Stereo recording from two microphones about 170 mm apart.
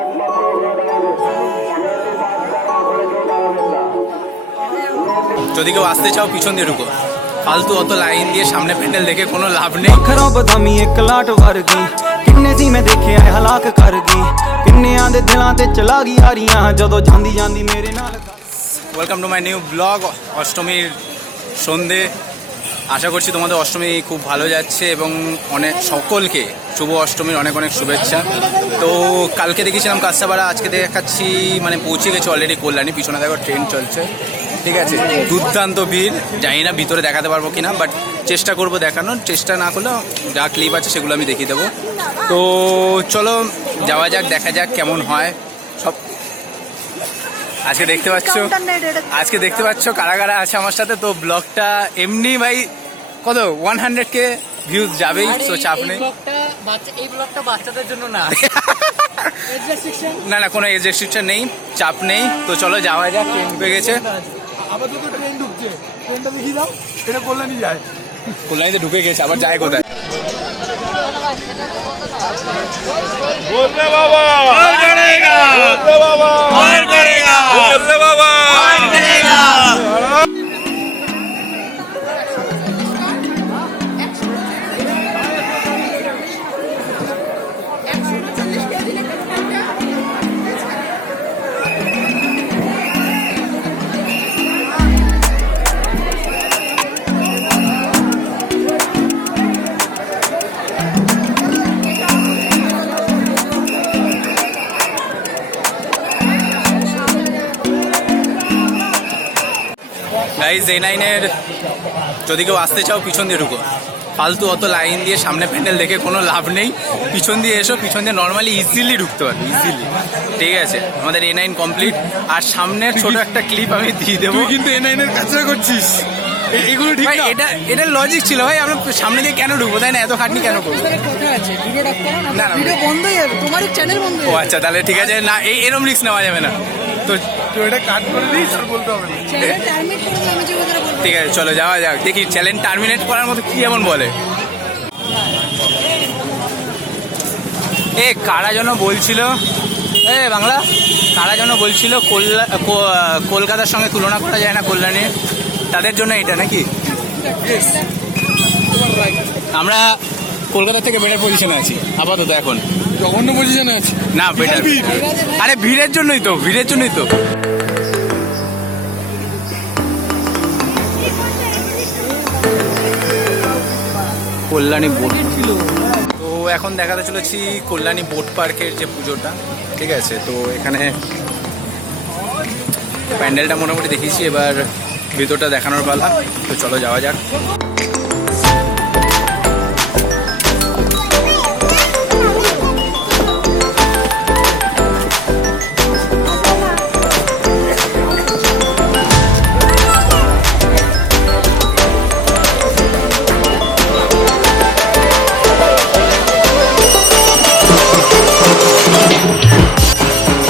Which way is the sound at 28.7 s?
30° right (ahead or behind).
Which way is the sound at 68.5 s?
35° right (ahead or behind).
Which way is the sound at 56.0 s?
40° right (ahead or behind).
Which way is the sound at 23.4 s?
Centre (ahead or behind).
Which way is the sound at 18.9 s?
Centre (ahead or behind).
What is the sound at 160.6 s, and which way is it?
Speech, 50° left (ahead or behind).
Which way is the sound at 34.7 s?
15° right (ahead or behind).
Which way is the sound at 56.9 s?
20° right (ahead or behind).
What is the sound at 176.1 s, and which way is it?
Music, 10° left (ahead or behind).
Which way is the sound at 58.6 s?
10° left (ahead or behind).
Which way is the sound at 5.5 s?
Centre (ahead or behind).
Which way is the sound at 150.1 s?
20° left (ahead or behind).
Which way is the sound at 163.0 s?
75° left (ahead or behind).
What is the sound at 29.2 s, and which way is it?
A man's voice, centre (ahead or behind).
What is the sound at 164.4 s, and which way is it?
A man's voice, 65° left (ahead or behind).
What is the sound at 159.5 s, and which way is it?
Speech, 35° left (ahead or behind).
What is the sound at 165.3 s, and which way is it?
Speech, 15° left (ahead or behind).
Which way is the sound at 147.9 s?
Centre (ahead or behind).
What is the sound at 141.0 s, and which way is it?
Speech, centre (ahead or behind).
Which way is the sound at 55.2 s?
25° right (ahead or behind).